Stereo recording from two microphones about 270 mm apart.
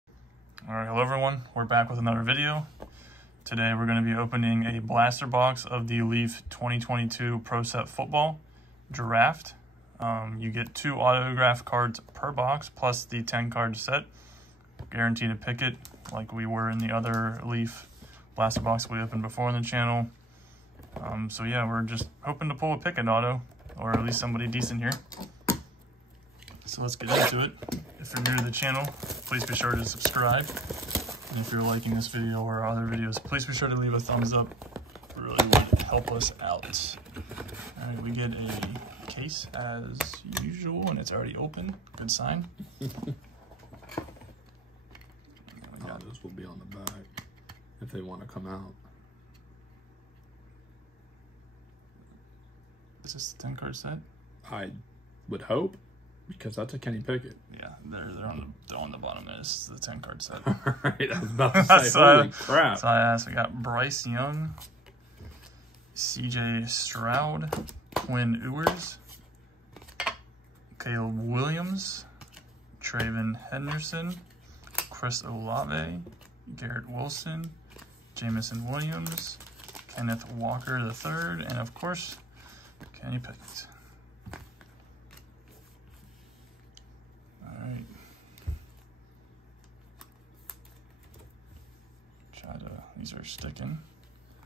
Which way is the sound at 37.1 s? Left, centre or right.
Centre.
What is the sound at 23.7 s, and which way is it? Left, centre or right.
Speech, centre.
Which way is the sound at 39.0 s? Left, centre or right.
Centre.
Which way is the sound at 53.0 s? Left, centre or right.
Right.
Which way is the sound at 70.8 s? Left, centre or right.
Centre.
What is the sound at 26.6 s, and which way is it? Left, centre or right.
Speech, right.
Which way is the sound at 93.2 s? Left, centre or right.
Right.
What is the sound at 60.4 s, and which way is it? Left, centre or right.
Speech, centre.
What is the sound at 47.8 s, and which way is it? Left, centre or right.
Speech, centre.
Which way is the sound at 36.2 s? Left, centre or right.
Centre.